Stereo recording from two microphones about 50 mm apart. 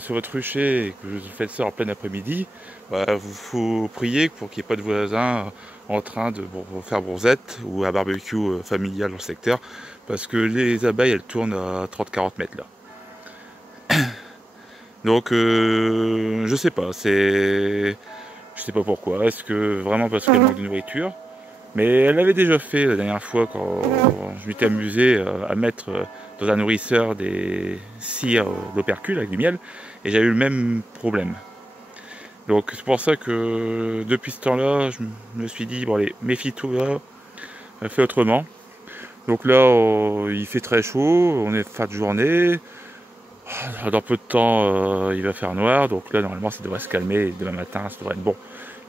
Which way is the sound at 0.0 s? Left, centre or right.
Right.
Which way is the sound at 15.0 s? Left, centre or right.
Centre.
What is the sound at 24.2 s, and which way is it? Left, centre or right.
Speech, right.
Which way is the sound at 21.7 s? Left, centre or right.
Right.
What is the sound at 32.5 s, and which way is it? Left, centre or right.
Speech, right.